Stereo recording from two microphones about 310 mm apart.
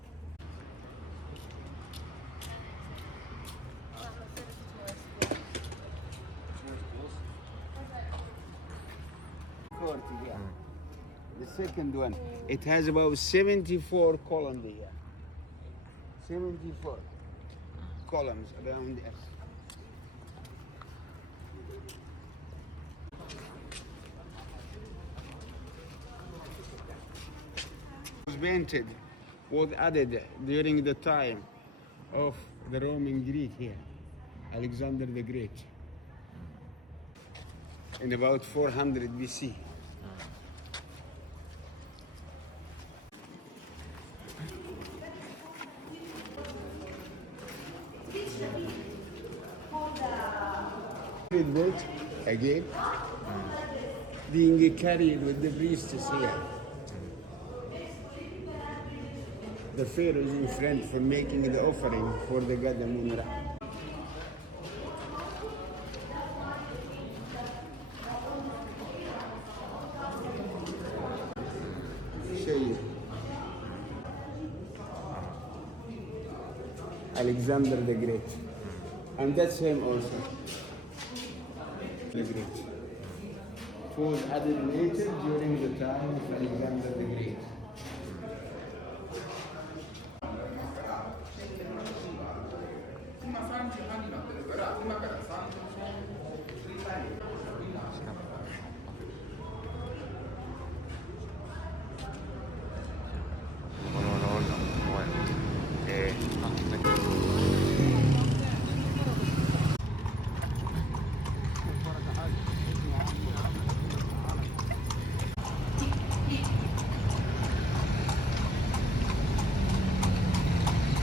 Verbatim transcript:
Yeah. Mm. The second one, it has about seventy-four columns here. seventy-four columns around there. It was painted, was added during the time of the Roman Greek here, Alexander the Great, in about four hundred B C. Weight again, mm. being carried with the priestess here. The pharaoh is in front for making the offering for the god Amun-Ra. Show you. Alexander the Great, and that's him also. The Great. It was added later during the time of Alexander the Great.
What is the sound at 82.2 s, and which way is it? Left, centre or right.
Speech, left.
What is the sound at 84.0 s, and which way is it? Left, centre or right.
Speech, centre.